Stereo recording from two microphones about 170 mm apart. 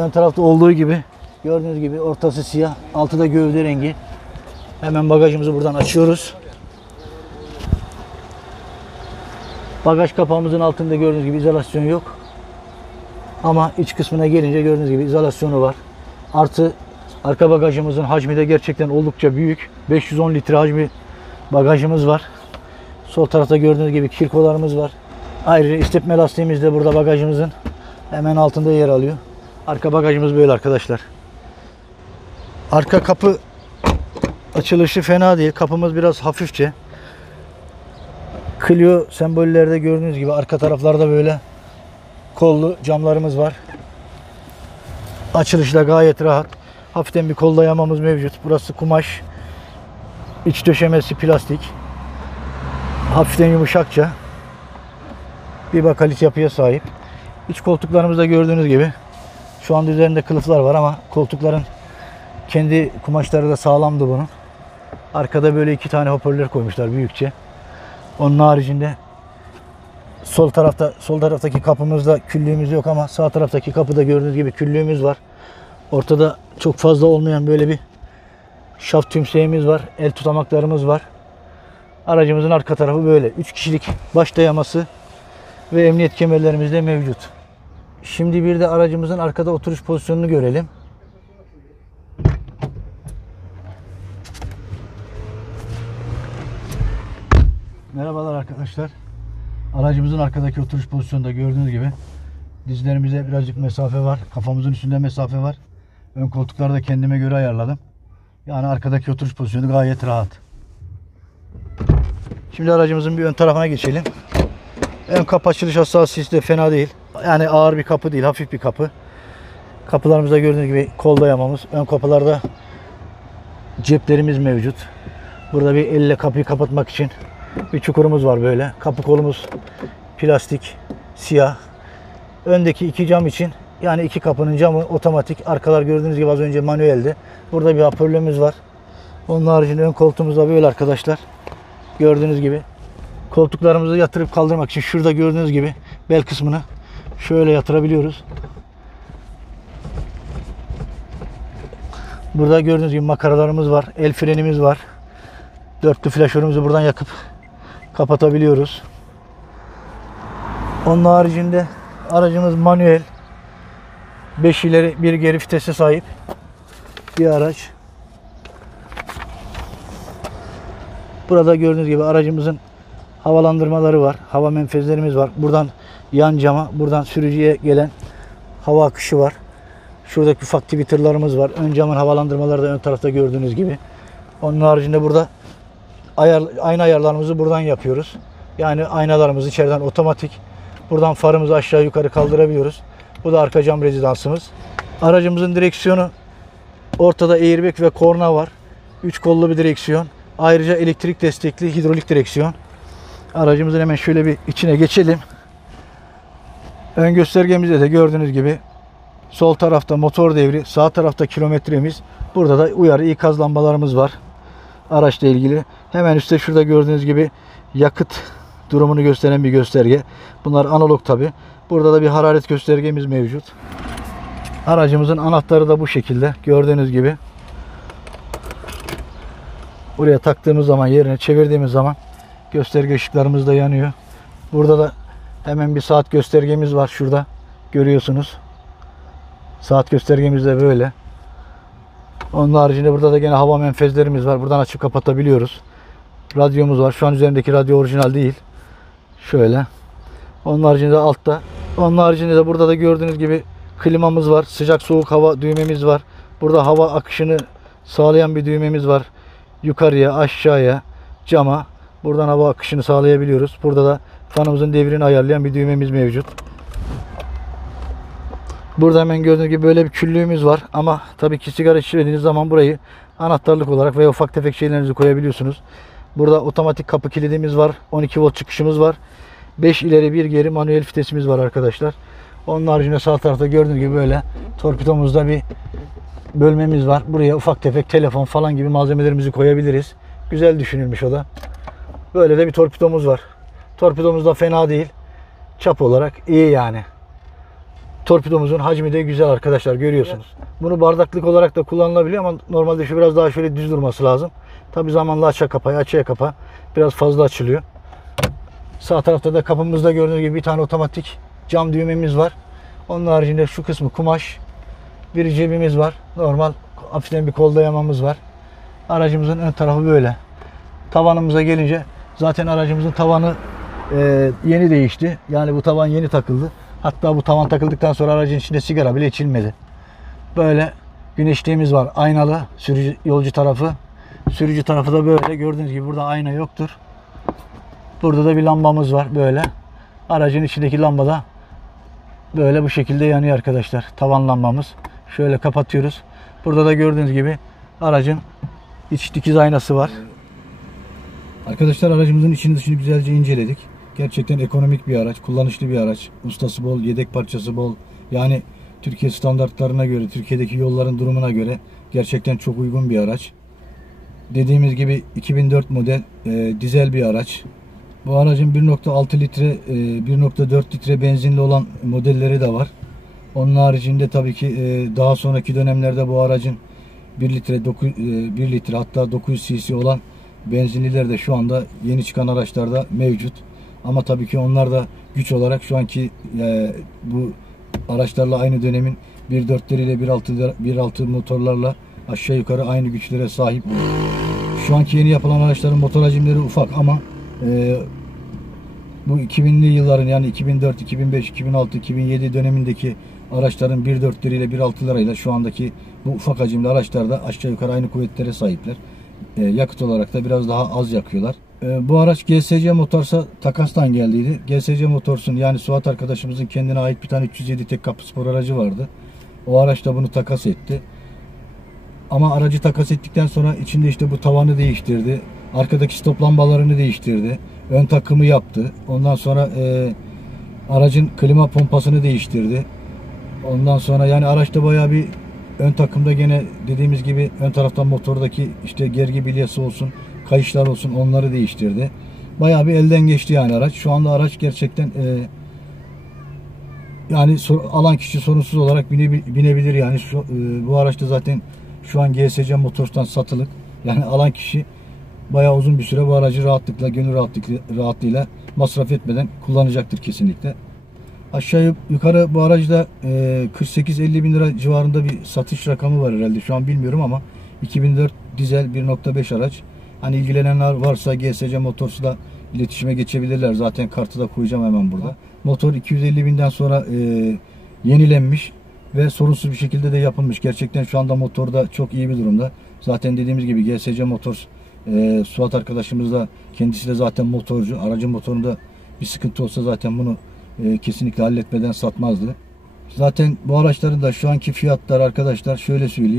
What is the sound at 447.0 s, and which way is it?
A man's voice, 15° left (ahead or behind).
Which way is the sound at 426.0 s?
20° left (ahead or behind).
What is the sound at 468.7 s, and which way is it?
Speech, 15° left (ahead or behind).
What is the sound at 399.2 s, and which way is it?
Speech, 20° left (ahead or behind).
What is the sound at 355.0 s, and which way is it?
Speech, 15° left (ahead or behind).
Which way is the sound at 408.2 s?
20° left (ahead or behind).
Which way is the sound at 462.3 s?
15° left (ahead or behind).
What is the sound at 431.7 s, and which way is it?
Speech, 15° left (ahead or behind).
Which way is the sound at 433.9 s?
20° left (ahead or behind).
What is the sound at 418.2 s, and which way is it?
Speech, 20° left (ahead or behind).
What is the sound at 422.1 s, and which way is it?
Speech, 20° left (ahead or behind).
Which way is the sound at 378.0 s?
20° left (ahead or behind).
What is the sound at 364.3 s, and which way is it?
Speech, 20° left (ahead or behind).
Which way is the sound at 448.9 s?
15° left (ahead or behind).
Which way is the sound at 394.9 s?
20° left (ahead or behind).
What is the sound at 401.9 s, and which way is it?
Speech, 20° left (ahead or behind).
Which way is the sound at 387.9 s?
15° left (ahead or behind).